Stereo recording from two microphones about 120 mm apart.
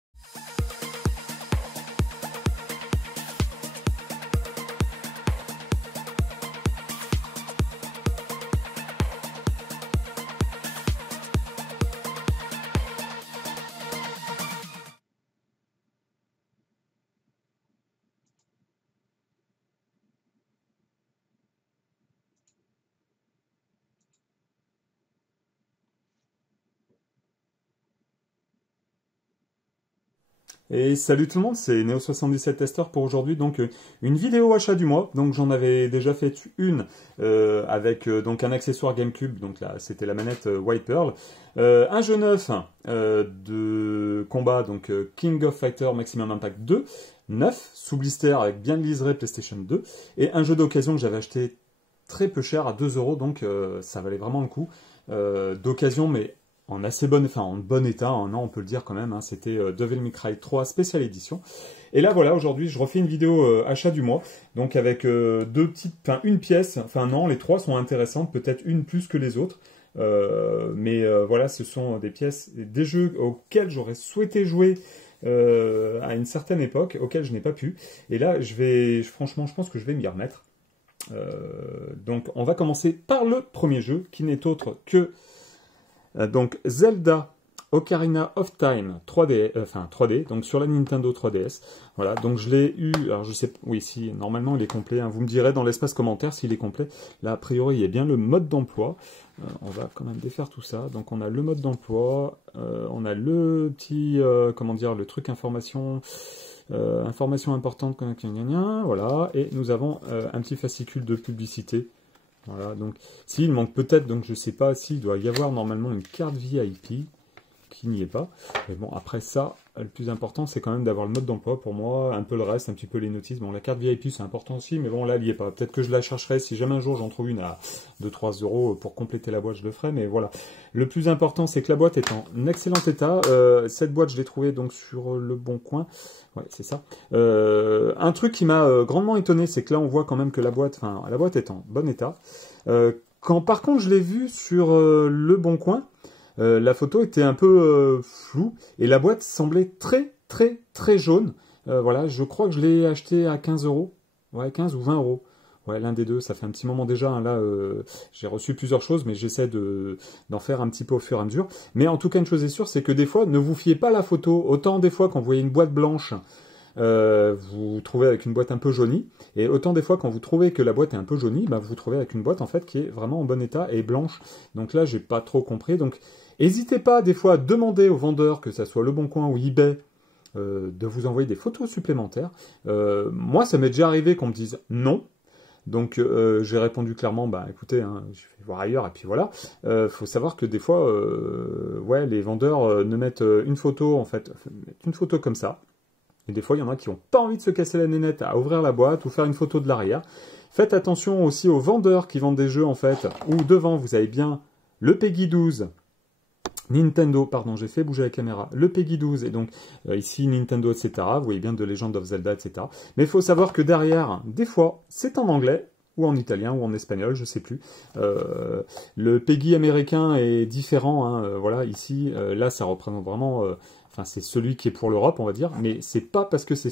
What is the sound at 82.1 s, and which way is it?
Speech, 65° left (ahead or behind).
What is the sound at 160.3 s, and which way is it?
Speech, 35° left (ahead or behind).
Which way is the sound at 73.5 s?
90° left.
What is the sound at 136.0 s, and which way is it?
Speech, 50° left (ahead or behind).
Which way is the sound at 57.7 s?
35° left (ahead or behind).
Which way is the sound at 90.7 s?
55° left (ahead or behind).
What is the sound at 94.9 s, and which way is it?
Speech, 35° left (ahead or behind).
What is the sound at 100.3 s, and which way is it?
Speech, 60° left (ahead or behind).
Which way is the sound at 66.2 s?
90° left.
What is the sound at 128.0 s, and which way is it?
Speech, 50° left (ahead or behind).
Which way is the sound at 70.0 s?
90° left.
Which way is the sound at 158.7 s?
50° left (ahead or behind).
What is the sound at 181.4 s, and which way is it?
Speech, 30° left (ahead or behind).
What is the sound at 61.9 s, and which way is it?
Speech, 85° left.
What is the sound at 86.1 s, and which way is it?
Speech, 30° left (ahead or behind).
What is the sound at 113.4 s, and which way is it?
Speech, 50° left (ahead or behind).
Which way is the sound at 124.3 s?
70° left (ahead or behind).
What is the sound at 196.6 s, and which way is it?
Speech, 30° left (ahead or behind).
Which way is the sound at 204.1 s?
35° left (ahead or behind).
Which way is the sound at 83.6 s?
90° left.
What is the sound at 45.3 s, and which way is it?
Speech, 50° left (ahead or behind).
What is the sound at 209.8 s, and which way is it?
Speech, 65° left (ahead or behind).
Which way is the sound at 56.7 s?
50° left (ahead or behind).